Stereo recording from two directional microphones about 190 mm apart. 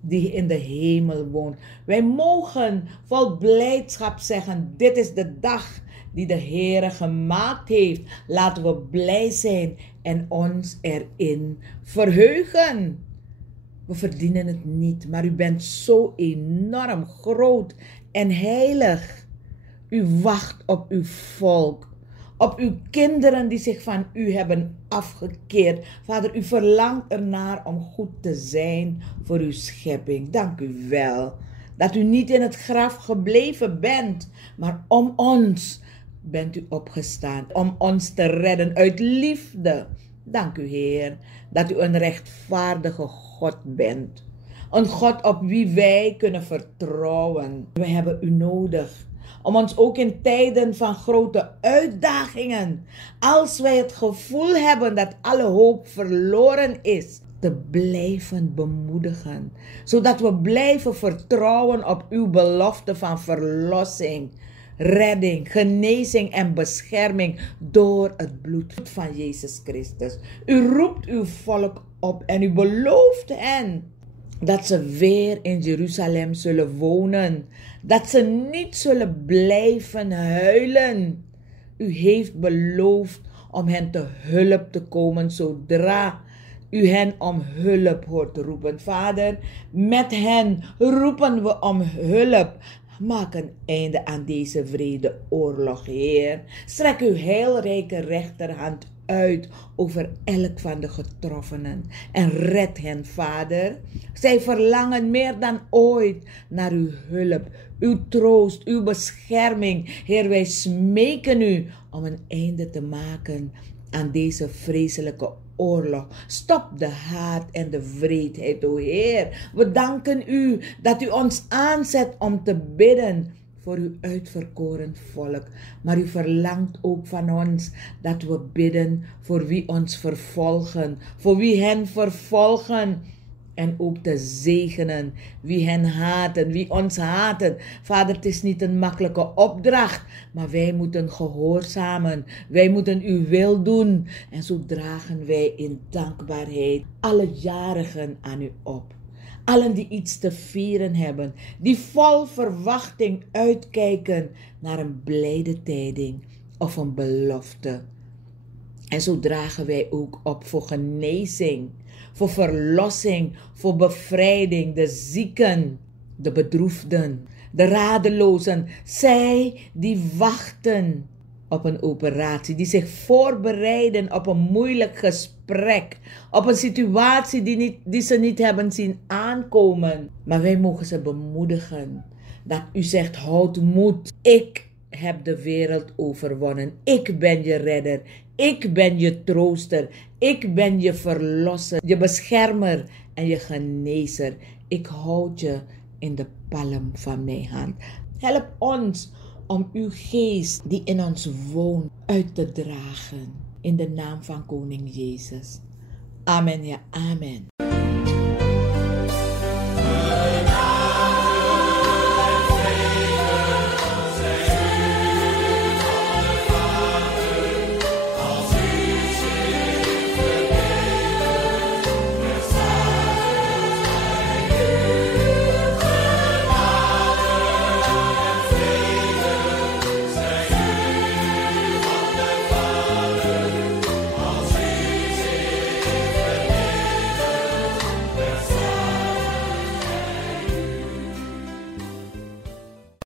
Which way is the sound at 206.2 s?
40° right (ahead or behind).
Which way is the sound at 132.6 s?
40° right (ahead or behind).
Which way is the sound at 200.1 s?
5° right (ahead or behind).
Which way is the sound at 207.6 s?
Centre (ahead or behind).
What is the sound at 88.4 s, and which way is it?
Speech, 40° right (ahead or behind).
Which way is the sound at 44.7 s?
45° right (ahead or behind).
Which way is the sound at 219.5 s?
Centre (ahead or behind).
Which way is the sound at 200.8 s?
35° right (ahead or behind).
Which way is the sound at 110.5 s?
40° right (ahead or behind).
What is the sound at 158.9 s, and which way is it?
A man's voice, 40° right (ahead or behind).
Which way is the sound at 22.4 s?
45° right (ahead or behind).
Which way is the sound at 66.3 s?
40° right (ahead or behind).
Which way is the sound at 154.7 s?
45° right (ahead or behind).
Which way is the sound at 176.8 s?
40° right (ahead or behind).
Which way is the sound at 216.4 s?
Centre (ahead or behind).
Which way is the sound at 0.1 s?
45° right (ahead or behind).